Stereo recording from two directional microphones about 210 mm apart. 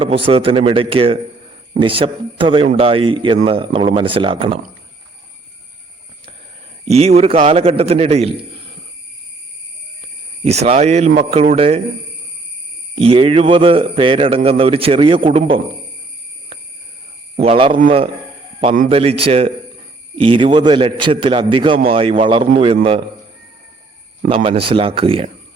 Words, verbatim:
പുസ്തകത്തിനും ഇടയ്ക്ക് നിശബ്ദതയുണ്ടായി എന്ന് നമ്മൾ മനസ്സിലാക്കണം. ഈ ഒരു കാലഘട്ടത്തിനിടയിൽ ഇസ്രായേൽ മക്കളുടെ എഴുപത് പേരടങ്ങുന്ന ഒരു ചെറിയ കുടുംബം വളർന്ന് പന്തലിച്ച് ഇരുപത് ലക്ഷത്തിലധികമായി വളർന്നു എന്ന് നാം മനസ്സിലാക്കുകയാണ്.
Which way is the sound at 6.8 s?
30° right (ahead or behind).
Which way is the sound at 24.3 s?
25° right (ahead or behind).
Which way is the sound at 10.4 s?
30° right (ahead or behind).